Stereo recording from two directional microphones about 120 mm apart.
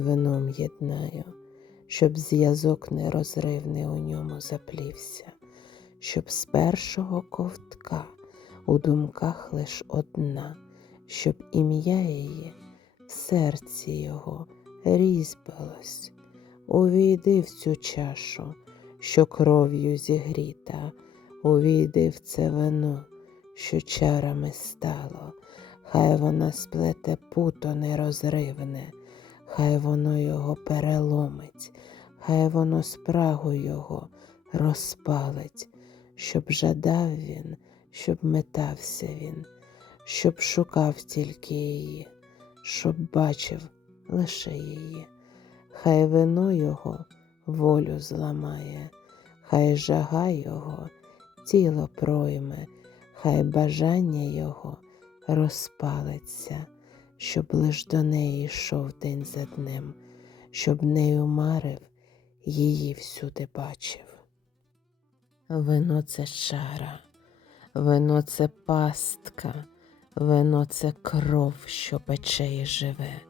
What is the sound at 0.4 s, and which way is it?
Speech, 40° left (ahead or behind).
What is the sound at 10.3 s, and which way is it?
Speech, 40° left (ahead or behind).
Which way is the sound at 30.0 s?
35° left (ahead or behind).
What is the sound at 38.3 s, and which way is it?
Speech, 35° left (ahead or behind).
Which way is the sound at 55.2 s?
25° left (ahead or behind).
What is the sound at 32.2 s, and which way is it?
Speech, 35° left (ahead or behind).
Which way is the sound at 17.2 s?
30° left (ahead or behind).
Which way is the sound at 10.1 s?
15° left (ahead or behind).